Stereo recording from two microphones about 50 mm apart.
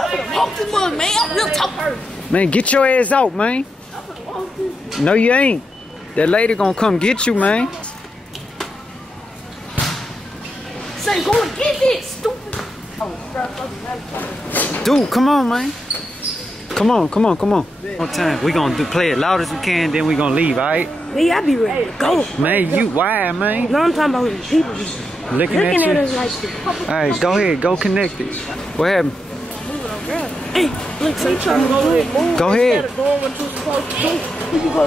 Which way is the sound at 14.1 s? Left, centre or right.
Left.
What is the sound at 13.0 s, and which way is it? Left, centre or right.
Speech, centre.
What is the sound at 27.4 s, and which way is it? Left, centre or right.
Speech, centre.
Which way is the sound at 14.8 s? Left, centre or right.
Centre.